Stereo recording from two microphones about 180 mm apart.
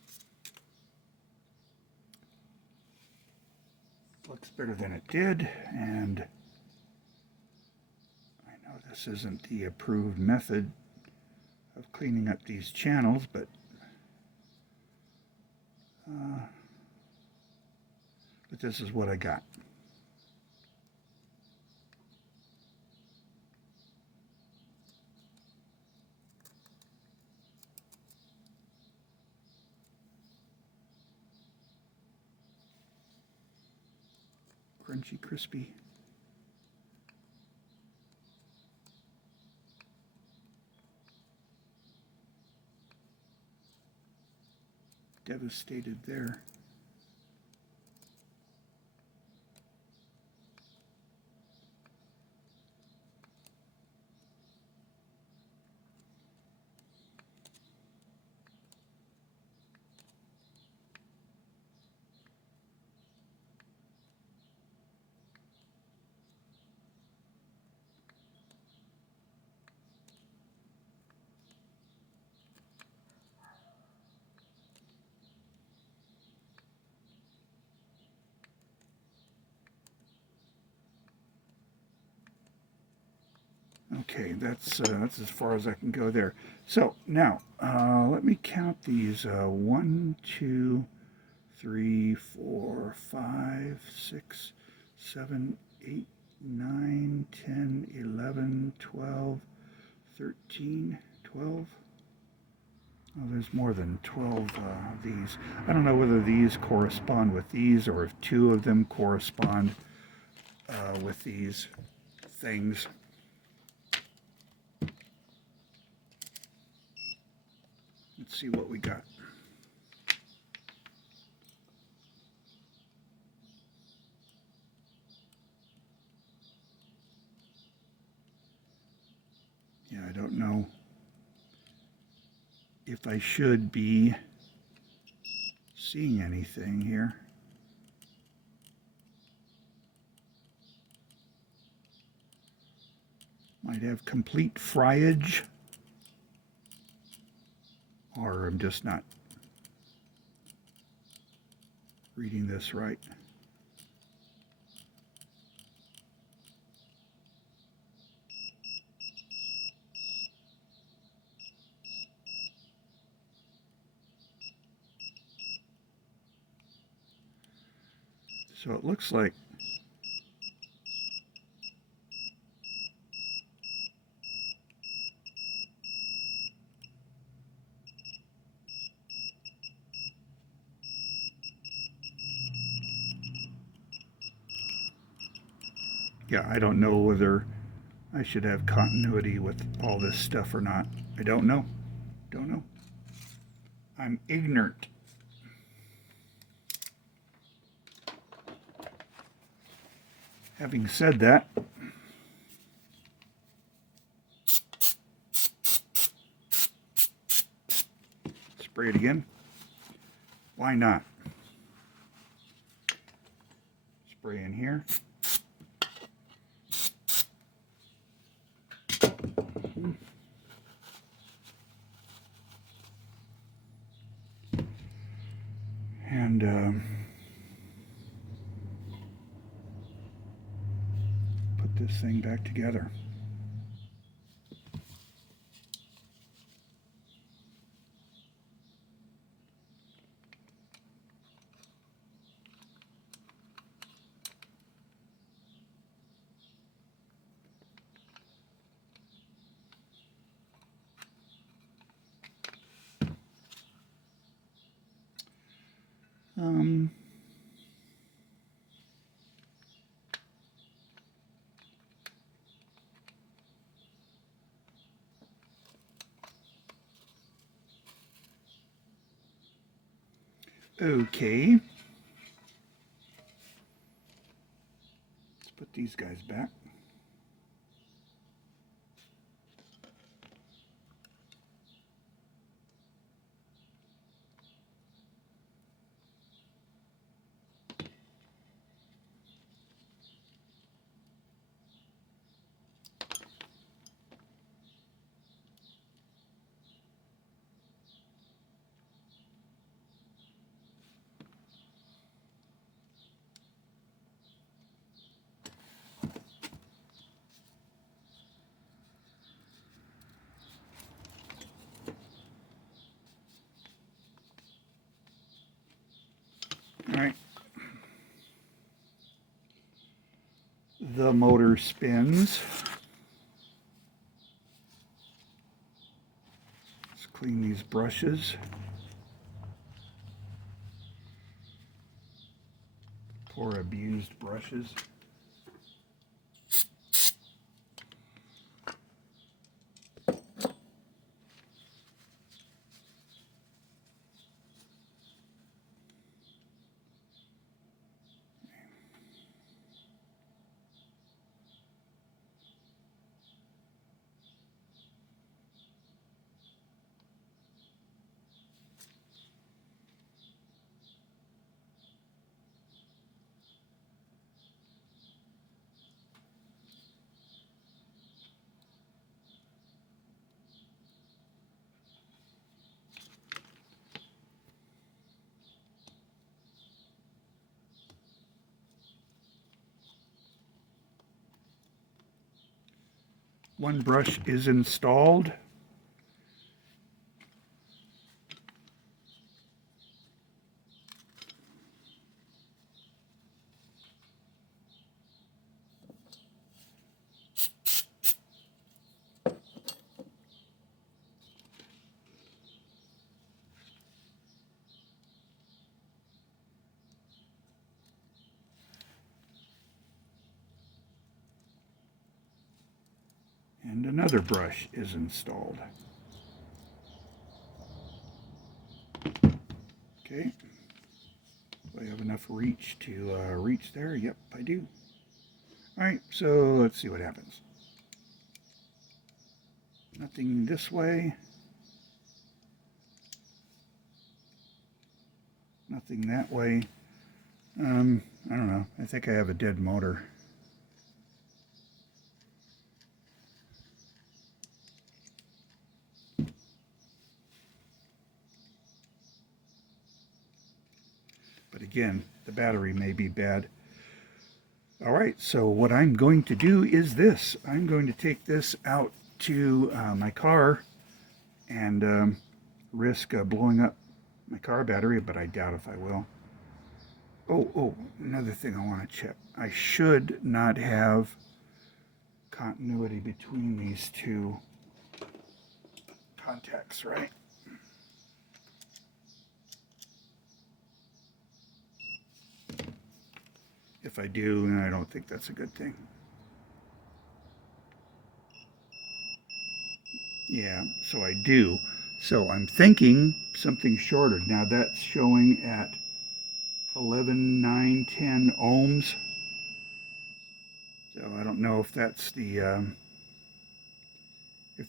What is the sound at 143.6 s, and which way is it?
Speech, 90° right.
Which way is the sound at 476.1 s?
90° right.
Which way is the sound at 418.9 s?
15° right (ahead or behind).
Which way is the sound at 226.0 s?
80° right.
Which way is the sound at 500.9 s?
90° right.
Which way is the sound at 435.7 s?
75° right (ahead or behind).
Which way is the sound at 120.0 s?
20° right (ahead or behind).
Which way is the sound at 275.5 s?
65° right (ahead or behind).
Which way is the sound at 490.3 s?
90° right.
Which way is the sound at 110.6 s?
85° right.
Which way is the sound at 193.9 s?
90° right.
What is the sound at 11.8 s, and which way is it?
Speech, 75° right (ahead or behind).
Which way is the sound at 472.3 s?
90° right.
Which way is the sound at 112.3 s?
90° right.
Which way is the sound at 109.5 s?
90° right.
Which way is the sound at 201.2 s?
70° right (ahead or behind).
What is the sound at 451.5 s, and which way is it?
Speech, 90° right.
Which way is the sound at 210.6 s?
90° right.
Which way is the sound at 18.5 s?
75° right (ahead or behind).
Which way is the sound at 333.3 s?
70° right (ahead or behind).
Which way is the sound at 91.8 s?
90° right.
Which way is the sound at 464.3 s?
90° right.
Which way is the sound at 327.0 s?
90° right.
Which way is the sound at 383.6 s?
85° right.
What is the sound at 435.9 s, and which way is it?
Speech, 80° right.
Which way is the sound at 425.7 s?
80° right.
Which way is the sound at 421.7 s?
80° right.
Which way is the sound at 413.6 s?
75° right (ahead or behind).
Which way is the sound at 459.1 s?
85° right.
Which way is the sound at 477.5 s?
90° right.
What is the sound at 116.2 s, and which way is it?
Mechanisms, 50° right (ahead or behind).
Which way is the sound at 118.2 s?
90° right.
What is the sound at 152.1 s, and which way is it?
Speech, 90° right.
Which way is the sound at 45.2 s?
75° right (ahead or behind).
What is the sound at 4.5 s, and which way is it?
Speech, 70° right (ahead or behind).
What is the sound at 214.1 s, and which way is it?
Speech, 90° right.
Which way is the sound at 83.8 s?
85° right.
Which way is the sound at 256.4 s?
75° right (ahead or behind).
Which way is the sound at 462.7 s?
80° right.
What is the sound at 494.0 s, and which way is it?
Speech, 50° right (ahead or behind).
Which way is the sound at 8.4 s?
80° right.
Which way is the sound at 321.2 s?
85° right.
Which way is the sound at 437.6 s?
85° right.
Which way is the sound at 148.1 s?
90° right.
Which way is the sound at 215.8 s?
30° right (ahead or behind).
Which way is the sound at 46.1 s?
70° right (ahead or behind).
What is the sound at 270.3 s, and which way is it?
Speech, 85° right.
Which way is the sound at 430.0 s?
75° right (ahead or behind).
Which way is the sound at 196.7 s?
45° right (ahead or behind).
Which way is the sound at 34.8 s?
70° right (ahead or behind).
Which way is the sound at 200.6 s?
85° right.